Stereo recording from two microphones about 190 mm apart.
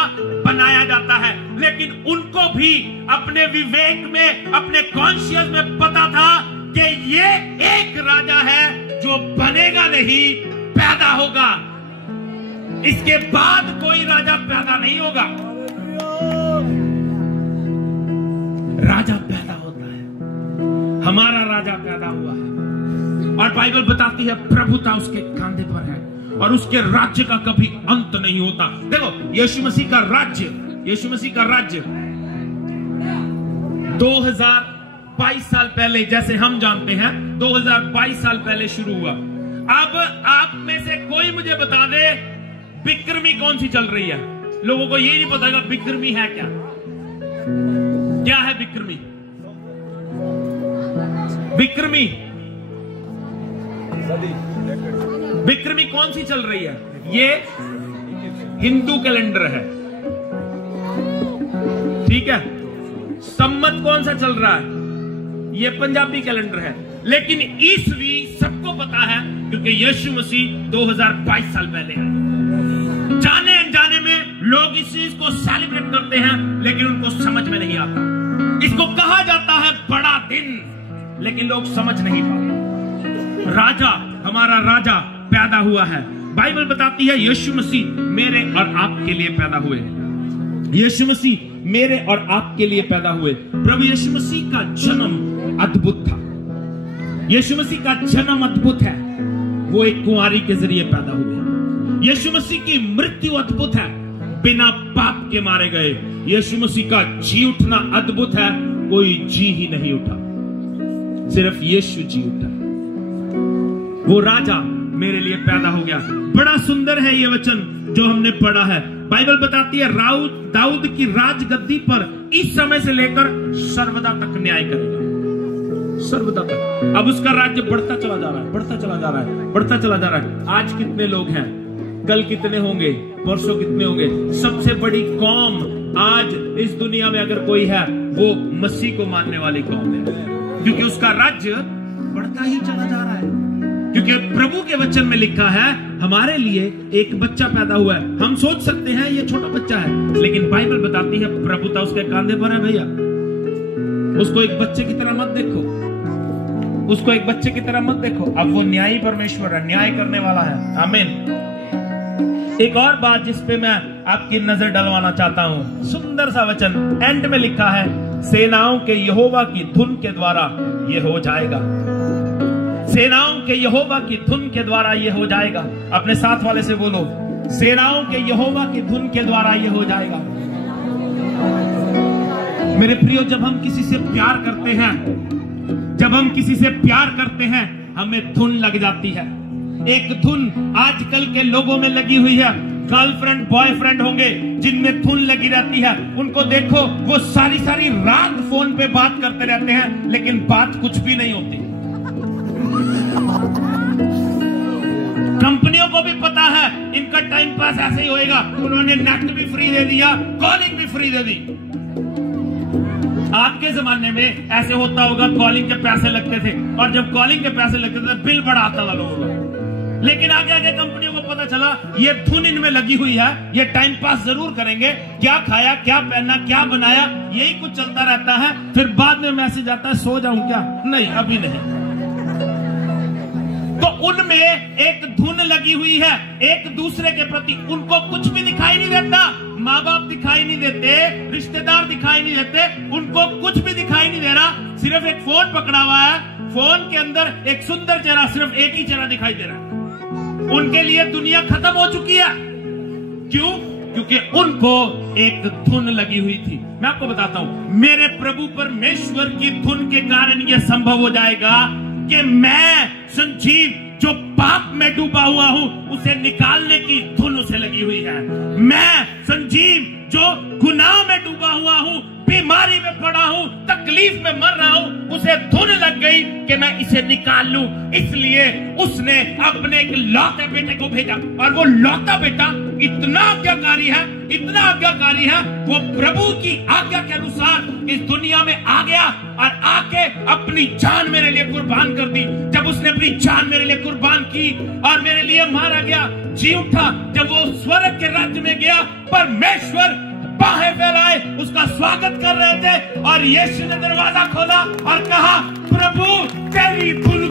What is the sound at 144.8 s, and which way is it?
Speech, 15° left (ahead or behind).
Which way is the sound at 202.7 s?
15° left (ahead or behind).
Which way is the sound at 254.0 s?
10° left (ahead or behind).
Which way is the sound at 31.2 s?
15° left (ahead or behind).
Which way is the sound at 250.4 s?
15° left (ahead or behind).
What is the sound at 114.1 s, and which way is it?
Speech, 15° left (ahead or behind).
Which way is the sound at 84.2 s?
50° left (ahead or behind).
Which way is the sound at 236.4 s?
15° left (ahead or behind).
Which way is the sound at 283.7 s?
10° left (ahead or behind).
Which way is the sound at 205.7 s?
10° left (ahead or behind).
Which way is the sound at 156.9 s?
10° left (ahead or behind).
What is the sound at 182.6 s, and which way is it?
A man's voice, 15° left (ahead or behind).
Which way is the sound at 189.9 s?
20° left (ahead or behind).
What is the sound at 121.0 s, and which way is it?
Speech, 15° left (ahead or behind).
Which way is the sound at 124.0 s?
15° left (ahead or behind).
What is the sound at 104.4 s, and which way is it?
Speech, 10° left (ahead or behind).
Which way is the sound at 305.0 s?
15° left (ahead or behind).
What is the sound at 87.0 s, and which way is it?
Speech, centre (ahead or behind).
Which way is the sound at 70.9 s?
10° left (ahead or behind).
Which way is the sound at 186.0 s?
20° left (ahead or behind).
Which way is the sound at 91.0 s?
15° left (ahead or behind).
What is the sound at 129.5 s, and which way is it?
Speech, 10° left (ahead or behind).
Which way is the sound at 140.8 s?
55° left (ahead or behind).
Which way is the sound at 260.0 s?
10° left (ahead or behind).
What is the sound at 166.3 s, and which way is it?
A man's voice, 15° left (ahead or behind).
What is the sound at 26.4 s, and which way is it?
A man's voice, 10° left (ahead or behind).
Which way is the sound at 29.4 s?
45° right (ahead or behind).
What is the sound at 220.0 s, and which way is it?
A man's voice, 10° left (ahead or behind).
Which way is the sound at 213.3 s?
10° left (ahead or behind).